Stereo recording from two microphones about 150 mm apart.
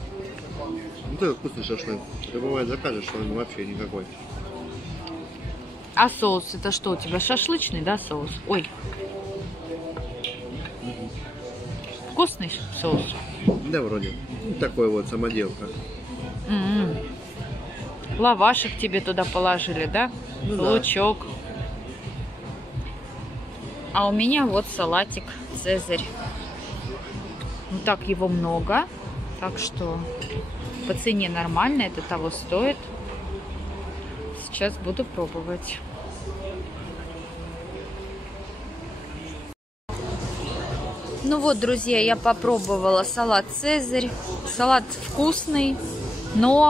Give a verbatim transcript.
Ну, это вкусный шашлык. Это бывает закажешь, что он вообще никакой. А соус это что у тебя? Шашлычный, да, соус? Ой. Угу. Вкусный соус? Да, вроде. Такой вот самоделка. Mm-hmm. Лавашек тебе туда положили, да? Ну, лучок. Да. А у меня вот салатик Цезарь. Ну так его много. Так что по цене нормально, это того стоит. Сейчас буду пробовать. Ну вот, друзья, я попробовала салат Цезарь. Салат вкусный, но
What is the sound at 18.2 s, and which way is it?
Speech, 10° left (ahead or behind).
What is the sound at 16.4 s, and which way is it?
Speech, 5° left (ahead or behind).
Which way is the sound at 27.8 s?
15° left (ahead or behind).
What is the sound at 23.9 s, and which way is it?
Speech, 10° left (ahead or behind).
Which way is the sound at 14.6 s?
10° left (ahead or behind).